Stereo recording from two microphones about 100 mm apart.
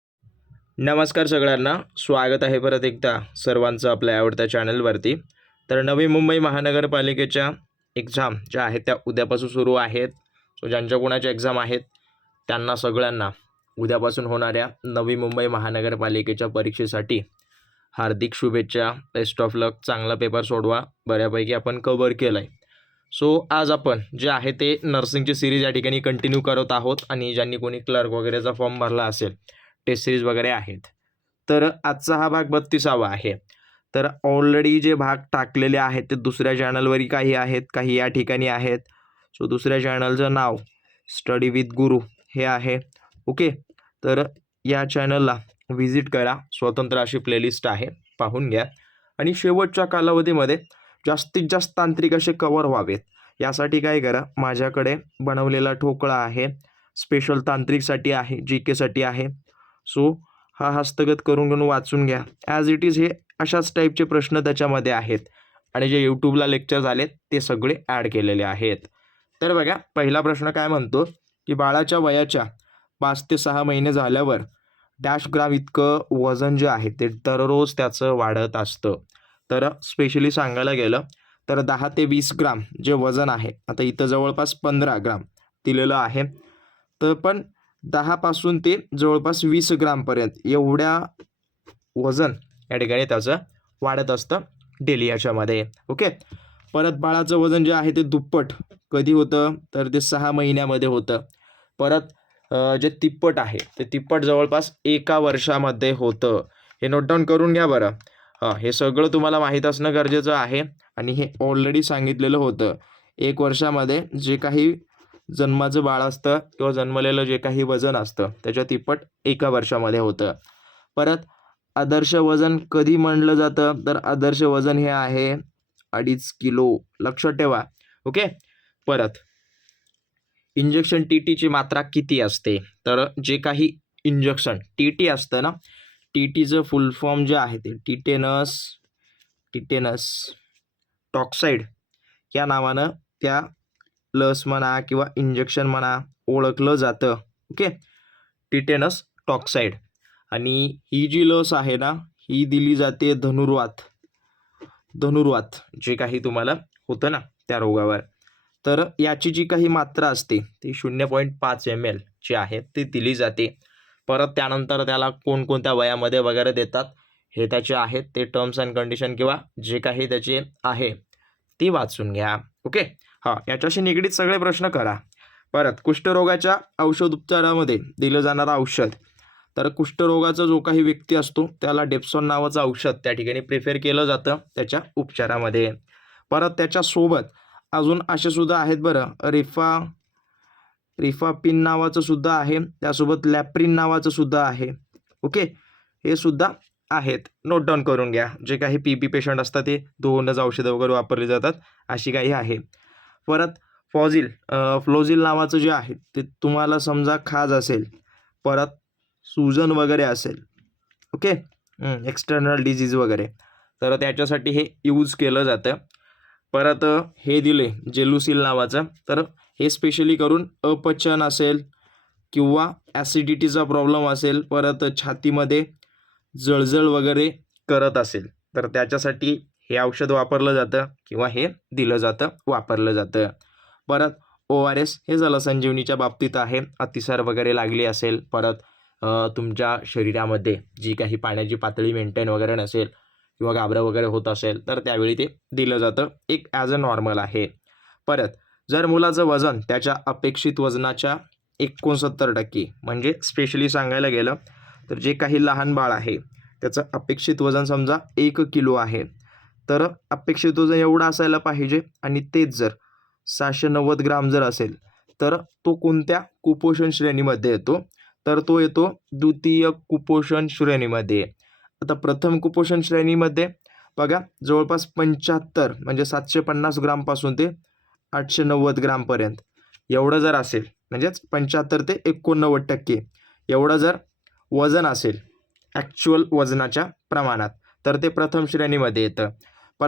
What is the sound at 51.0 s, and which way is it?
Speech, 40° left (ahead or behind).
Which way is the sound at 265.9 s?
50° left (ahead or behind).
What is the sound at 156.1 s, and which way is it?
Speech, 15° left (ahead or behind).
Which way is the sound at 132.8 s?
5° left (ahead or behind).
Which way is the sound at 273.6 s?
40° left (ahead or behind).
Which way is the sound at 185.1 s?
25° left (ahead or behind).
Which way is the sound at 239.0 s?
25° left (ahead or behind).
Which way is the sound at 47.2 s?
5° right (ahead or behind).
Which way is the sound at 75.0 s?
45° left (ahead or behind).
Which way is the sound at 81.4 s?
35° left (ahead or behind).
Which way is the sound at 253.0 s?
20° left (ahead or behind).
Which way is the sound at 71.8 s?
55° left (ahead or behind).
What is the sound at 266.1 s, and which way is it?
Speech, 35° left (ahead or behind).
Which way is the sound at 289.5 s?
40° left (ahead or behind).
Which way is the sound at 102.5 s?
40° left (ahead or behind).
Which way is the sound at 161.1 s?
15° right (ahead or behind).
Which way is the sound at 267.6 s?
40° left (ahead or behind).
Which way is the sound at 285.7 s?
25° left (ahead or behind).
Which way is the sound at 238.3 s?
40° left (ahead or behind).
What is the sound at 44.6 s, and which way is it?
Speech, 10° left (ahead or behind).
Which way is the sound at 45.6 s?
25° left (ahead or behind).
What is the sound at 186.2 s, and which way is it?
Speech, 30° left (ahead or behind).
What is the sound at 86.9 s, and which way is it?
Speech, 60° left (ahead or behind).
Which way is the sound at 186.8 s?
55° left (ahead or behind).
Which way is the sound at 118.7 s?
35° left (ahead or behind).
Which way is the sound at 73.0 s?
60° left (ahead or behind).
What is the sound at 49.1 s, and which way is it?
Speech, 20° left (ahead or behind).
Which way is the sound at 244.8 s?
45° left (ahead or behind).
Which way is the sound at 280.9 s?
35° left (ahead or behind).